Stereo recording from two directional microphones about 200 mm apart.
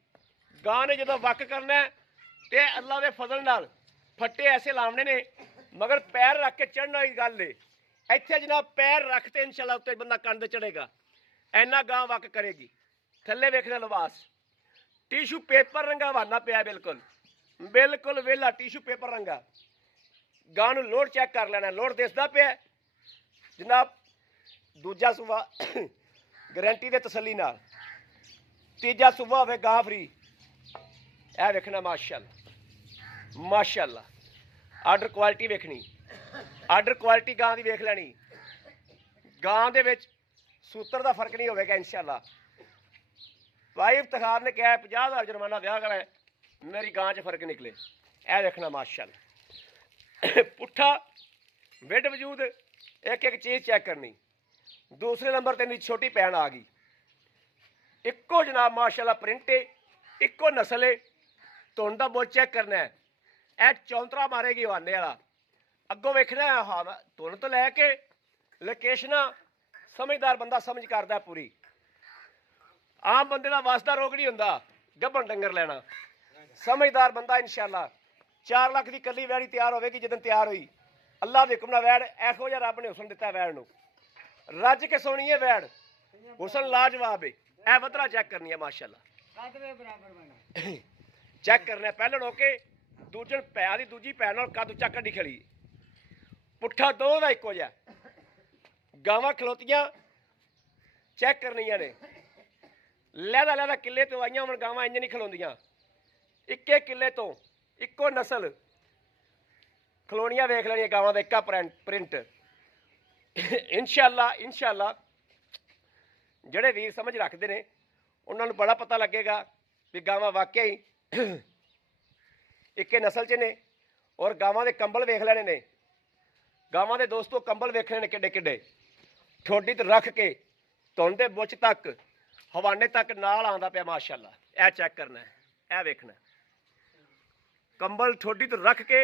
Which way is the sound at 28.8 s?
15° left (ahead or behind).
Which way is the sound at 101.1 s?
10° left (ahead or behind).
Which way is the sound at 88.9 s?
5° right (ahead or behind).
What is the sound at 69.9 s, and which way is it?
A man's voice, 10° left (ahead or behind).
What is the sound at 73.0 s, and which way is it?
A man's voice, 15° left (ahead or behind).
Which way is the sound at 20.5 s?
15° left (ahead or behind).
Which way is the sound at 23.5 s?
15° left (ahead or behind).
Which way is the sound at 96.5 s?
10° left (ahead or behind).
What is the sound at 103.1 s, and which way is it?
A man's voice, 10° left (ahead or behind).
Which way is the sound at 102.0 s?
10° right (ahead or behind).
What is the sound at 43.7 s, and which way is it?
A man's voice, 15° left (ahead or behind).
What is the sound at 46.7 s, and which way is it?
Speech, 5° left (ahead or behind).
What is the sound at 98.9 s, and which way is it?
A man's voice, 25° left (ahead or behind).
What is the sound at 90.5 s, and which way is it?
A man's voice, 20° left (ahead or behind).